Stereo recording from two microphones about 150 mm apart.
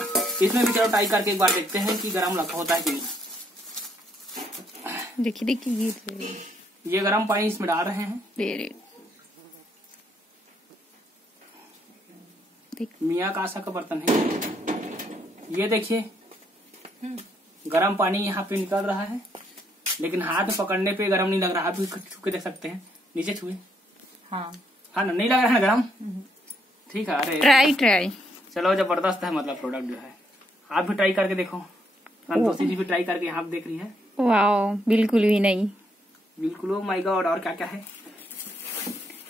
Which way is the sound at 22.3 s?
5° right (ahead or behind).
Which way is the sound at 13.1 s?
15° right (ahead or behind).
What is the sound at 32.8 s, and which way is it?
A woman's voice, 10° right (ahead or behind).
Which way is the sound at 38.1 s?
15° left (ahead or behind).